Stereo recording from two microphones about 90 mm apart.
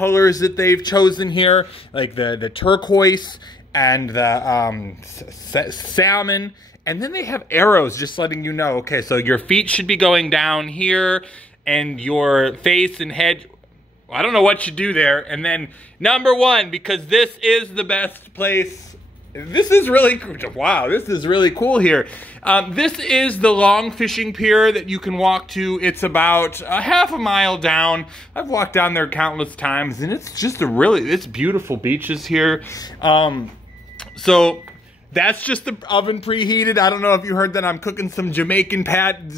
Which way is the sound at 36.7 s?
45° left (ahead or behind).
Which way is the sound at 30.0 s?
40° left (ahead or behind).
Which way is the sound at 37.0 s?
35° left (ahead or behind).